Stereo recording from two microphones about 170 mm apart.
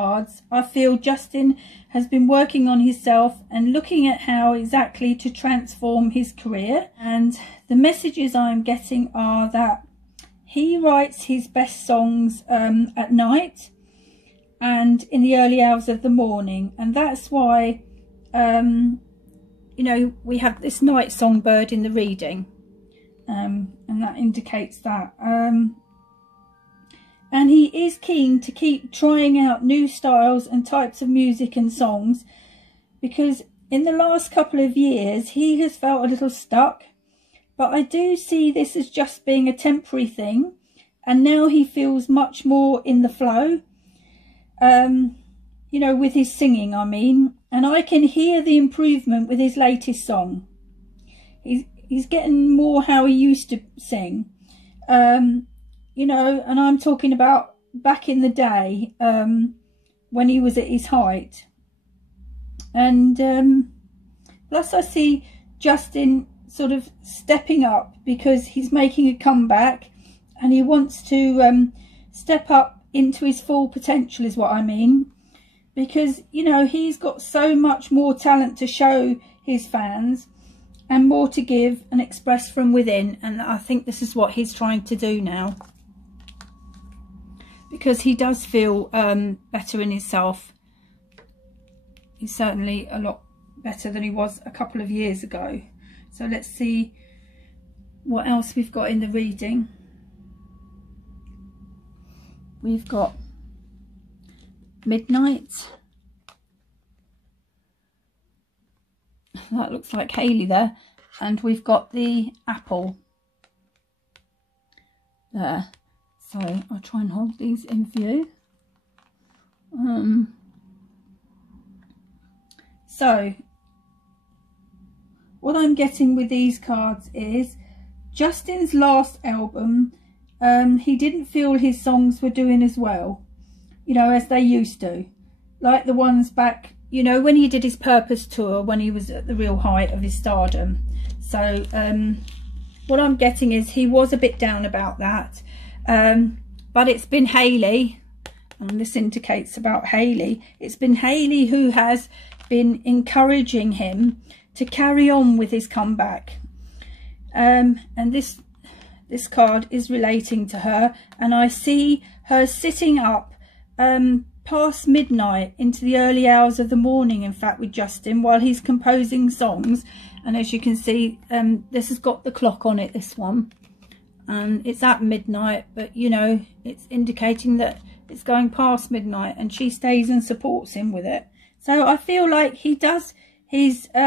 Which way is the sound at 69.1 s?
45° left (ahead or behind).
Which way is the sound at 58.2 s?
40° left (ahead or behind).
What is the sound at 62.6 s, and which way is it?
A woman's voice, 40° left (ahead or behind).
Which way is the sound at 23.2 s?
45° left (ahead or behind).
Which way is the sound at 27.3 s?
45° left (ahead or behind).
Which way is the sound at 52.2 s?
40° left (ahead or behind).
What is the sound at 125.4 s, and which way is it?
A woman's voice, 45° left (ahead or behind).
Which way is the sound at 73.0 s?
45° left (ahead or behind).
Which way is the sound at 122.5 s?
35° left (ahead or behind).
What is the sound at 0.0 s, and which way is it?
Speech, 45° left (ahead or behind).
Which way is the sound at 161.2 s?
40° left (ahead or behind).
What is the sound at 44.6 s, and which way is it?
A woman's voice, 40° left (ahead or behind).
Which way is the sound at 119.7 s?
30° left (ahead or behind).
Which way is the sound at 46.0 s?
40° left (ahead or behind).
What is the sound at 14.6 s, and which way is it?
Speech, 40° left (ahead or behind).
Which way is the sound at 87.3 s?
40° left (ahead or behind).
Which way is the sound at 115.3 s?
30° left (ahead or behind).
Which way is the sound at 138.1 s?
40° left (ahead or behind).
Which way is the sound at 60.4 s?
40° left (ahead or behind).